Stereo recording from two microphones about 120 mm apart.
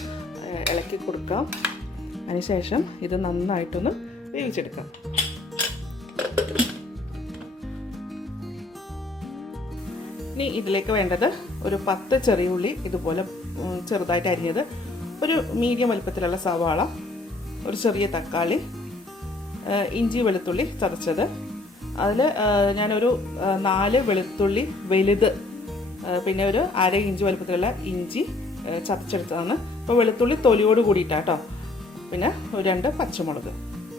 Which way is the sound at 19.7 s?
45° left (ahead or behind).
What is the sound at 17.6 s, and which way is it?
Speech, 45° left (ahead or behind).